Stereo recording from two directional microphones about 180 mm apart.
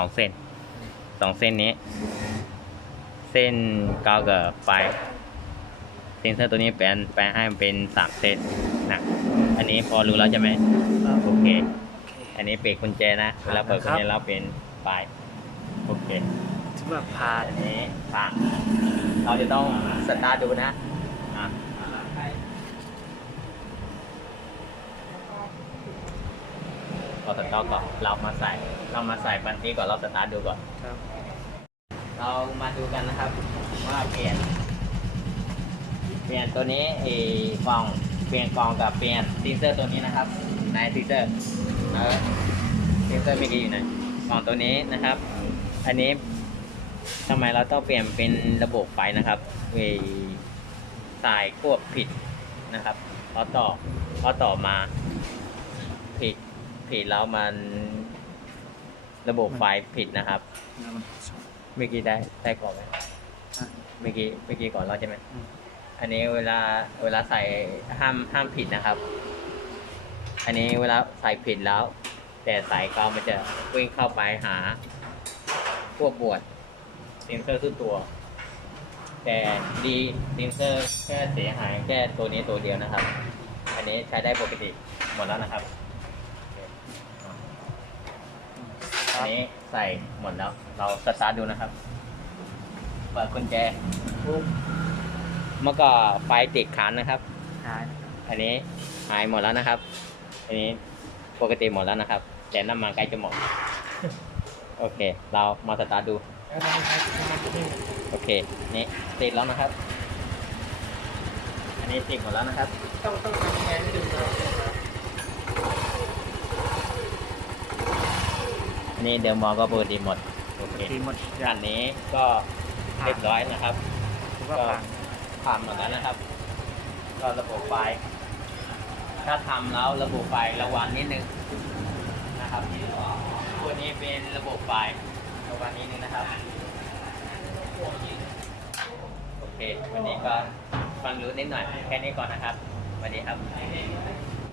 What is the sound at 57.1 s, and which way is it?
Speech, 60° left (ahead or behind).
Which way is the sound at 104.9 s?
45° left (ahead or behind).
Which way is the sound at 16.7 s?
Centre (ahead or behind).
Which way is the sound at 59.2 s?
55° left (ahead or behind).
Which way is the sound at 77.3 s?
45° left (ahead or behind).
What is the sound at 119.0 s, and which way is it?
Speech, 25° left (ahead or behind).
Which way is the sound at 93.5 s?
15° left (ahead or behind).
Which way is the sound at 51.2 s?
55° left (ahead or behind).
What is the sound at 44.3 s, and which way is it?
Speech, 60° left (ahead or behind).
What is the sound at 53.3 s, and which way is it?
Speech, 55° left (ahead or behind).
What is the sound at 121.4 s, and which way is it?
Speech, 40° left (ahead or behind).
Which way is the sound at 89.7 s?
15° left (ahead or behind).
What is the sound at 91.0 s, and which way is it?
Speech, 15° left (ahead or behind).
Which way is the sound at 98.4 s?
50° left (ahead or behind).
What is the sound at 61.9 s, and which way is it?
Speech, 60° left (ahead or behind).